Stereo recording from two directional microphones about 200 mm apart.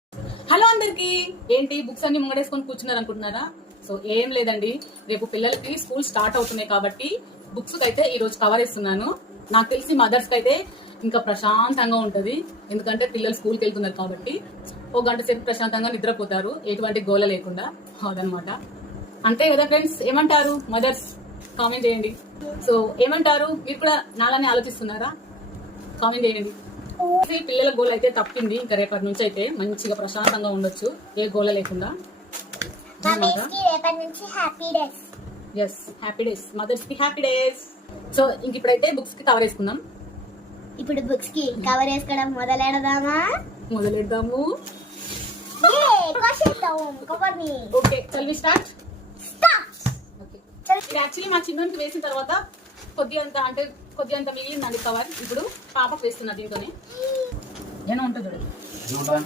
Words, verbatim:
Hello అందరికి, ఏంటి books అన్ని ముంగడేసుకొని కూర్చున్నారు అనుకుంటున్నారా? సో ఏం లేదండి, రేపు పిల్లలకి స్కూల్ స్టార్ట్ అవుతున్నాయి కాబట్టి బుక్స్ అయితే ఈ రోజు కవర్ ఇస్తున్నాను. నాకు తెలిసి మదర్స్ కి అయితే ఇంకా ప్రశాంతంగా ఉంటది, ఎందుకంటే పిల్లలు స్కూల్కి వెళ్తున్నారు కాబట్టి ఒక గంట సేపు ప్రశాంతంగా నిద్రపోతారు, ఎటువంటి గోల లేకుండా. అదనమాట, అంతే కదా ఫ్రెండ్స్? ఏమంటారు మదర్స్? కామెంట్ చేయండి. సో ఏమంటారు, మీరు కూడా నాలానే ఆలోచిస్తున్నారా? కామెంట్ చేయండి. పిల్లల గోల్ అయితే తప్పింది, ఇంకా రేపటి నుంచి అయితే మంచిగా ప్రశాంతంగా ఉండొచ్చు, ఏ గోల లేకుండా. ఎస్, హ్యాపీ డేస్, మదర్స్ కి హ్యాపీ డేస్. సో ఇంక ఇప్పుడైతే బుక్స్ కి కవర్ వేసుకుందాం. ఇప్పుడు బుక్స్ కి కవర్ వేసుకోవడం మొదలెడదామా? మొదలెడదాము. ఓకే, చల్ వి స్టార్ట్. యాక్చువల్లీ మా చిన్నకి వేసిన తర్వాత కొద్ది అంత అంటే కొద్ది అంత మిగిలిందండి కవర్. ఇప్పుడు పాపకు వేస్తున్నా, దీంతోనే ఏమో ఉంటుంది చూడండి.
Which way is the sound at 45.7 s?
5° left (ahead or behind).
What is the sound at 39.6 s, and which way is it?
A woman's voice, 20° left (ahead or behind).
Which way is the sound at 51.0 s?
30° left (ahead or behind).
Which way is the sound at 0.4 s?
25° left (ahead or behind).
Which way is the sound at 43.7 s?
25° left (ahead or behind).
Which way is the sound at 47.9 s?
25° left (ahead or behind).